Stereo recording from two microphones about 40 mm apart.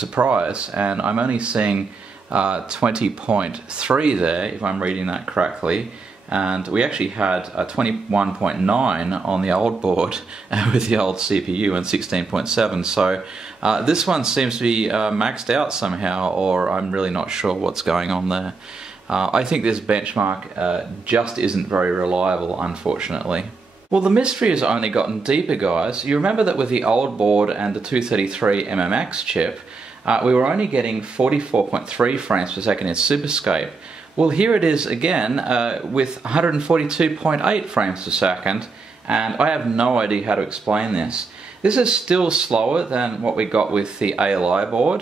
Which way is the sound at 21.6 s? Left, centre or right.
Right.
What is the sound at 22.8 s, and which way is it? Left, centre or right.
Speech, right.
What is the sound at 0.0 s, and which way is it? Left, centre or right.
Speech, right.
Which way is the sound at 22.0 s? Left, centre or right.
Right.